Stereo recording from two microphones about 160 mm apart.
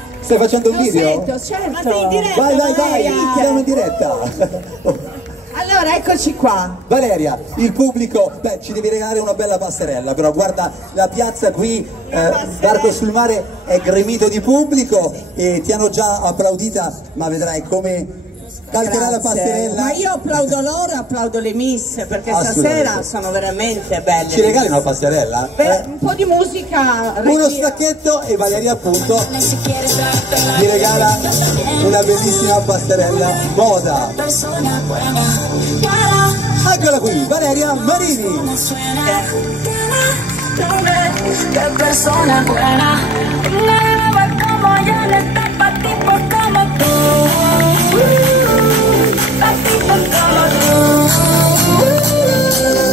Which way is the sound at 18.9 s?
55° right (ahead or behind).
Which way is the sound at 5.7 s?
50° right (ahead or behind).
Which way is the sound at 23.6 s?
45° right (ahead or behind).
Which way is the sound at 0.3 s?
40° right (ahead or behind).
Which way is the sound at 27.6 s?
45° right (ahead or behind).